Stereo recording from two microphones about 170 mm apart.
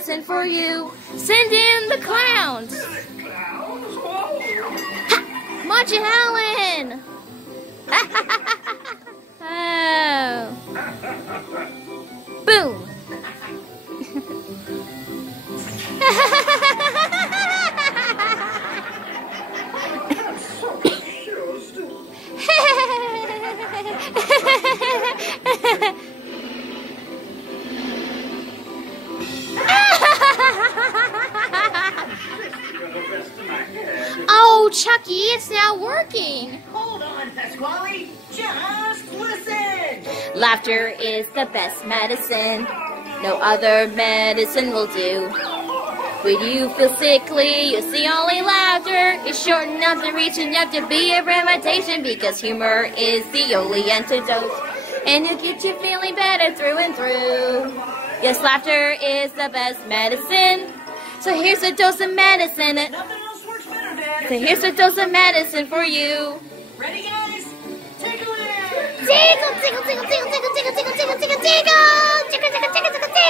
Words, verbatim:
And for you, send in the clowns. Ha! Monty Howlin! Oh. Boom! Oh, Chucky, it's now working. Hold on, Pasquale. Just listen. Laughter is the best medicine. No other medicine will do. When you feel sickly, you see only laughter. It's short enough to reach enough to be a reputation, because humor is the only antidote. And it'll get you feeling better through and through. Yes, laughter is the best medicine. So here's a dose of medicine. So here's a dose of medicine for you. Ready, guys? Tickle it! Tickle, tickle, tickle, tickle, tickle, tickle, tickle, tickle, tickle, tickle, tickle, tickle, tickle, tickle, tickle.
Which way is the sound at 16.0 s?
5° right (ahead or behind).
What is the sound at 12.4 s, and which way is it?
A child's voice, 5° right (ahead or behind).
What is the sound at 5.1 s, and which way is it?
Music, 5° right (ahead or behind).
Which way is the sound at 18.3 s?
15° right (ahead or behind).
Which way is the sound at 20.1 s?
5° right (ahead or behind).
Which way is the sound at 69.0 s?
10° left (ahead or behind).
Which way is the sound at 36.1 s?
25° right (ahead or behind).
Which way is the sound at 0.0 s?
20° left (ahead or behind).